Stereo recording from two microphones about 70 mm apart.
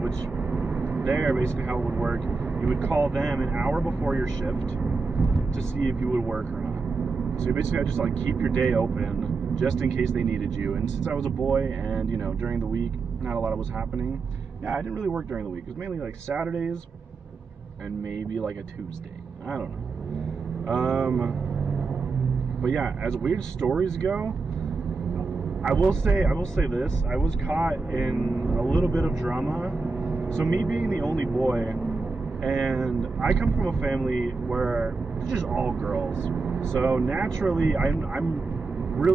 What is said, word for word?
which there, basically how it would work, you would call them an hour before your shift to see if you would work or not. So you basically had to just like keep your day open just in case they needed you. And since I was a boy and, you know, during the week, not a lot was happening, yeah, I didn't really work during the week. It was mainly like Saturdays and maybe like a Tuesday. I don't know. Um, but yeah, as weird stories go, I will say, I will say this, I was caught in a little bit of drama. So me being the only boy, and I come from a family where it's just all girls. So naturally, I'm, I'm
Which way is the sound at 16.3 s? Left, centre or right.
Centre.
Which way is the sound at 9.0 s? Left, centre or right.
Centre.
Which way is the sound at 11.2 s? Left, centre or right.
Centre.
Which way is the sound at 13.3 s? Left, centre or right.
Right.